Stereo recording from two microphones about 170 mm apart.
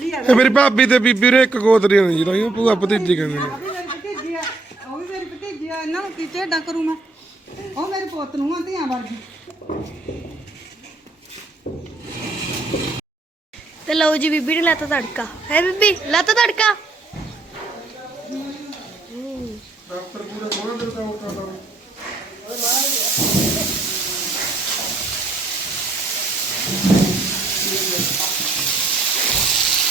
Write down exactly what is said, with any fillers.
ਤੇ ਮੇਰੀ ਭਾਬੀ ਤੇ ਬੀਬੀ ਨੇ ਇੱਕ ਗੋਤਰੀ ਨਹੀਂ ਜੀ ਉਹ ਭੂਆ ਭਤੀਜੀ ਕਹਿੰਦੇ ਨੇ। ਉਹ ਵੀ ਮੇਰੀ ਭਤੀਜੀ ਆ, ਉਹ ਵੀ ਮੇਰੀ ਭਤੀਜੀ ਆ। ਇਹਨਾਂ ਨੂੰ ਕੀ ਝੇਡਾ ਕਰੂ ਮੈਂ? ਉਹ ਮੇਰੇ ਪੁੱਤ ਨੂੰ ਆ ਧੀਆਂ ਵਰਗੀ। ਤੇ ਲਓ ਜੀ ਬੀਬੀ ਨੇ ਲਾਤਾ ਤੜਕਾ। ਹੈ ਬੀਬੀ ਲਾਤਾ ਤੜਕਾ। ਡਾਕਟਰ ਪੂਰਾ ਥੋੜਾ ਦਿਨ ਦਾ ਉਠਾ ਲਾ।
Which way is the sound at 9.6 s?
50° left (ahead or behind).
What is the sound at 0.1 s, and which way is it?
Speech, 5° left (ahead or behind).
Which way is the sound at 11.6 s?
55° left (ahead or behind).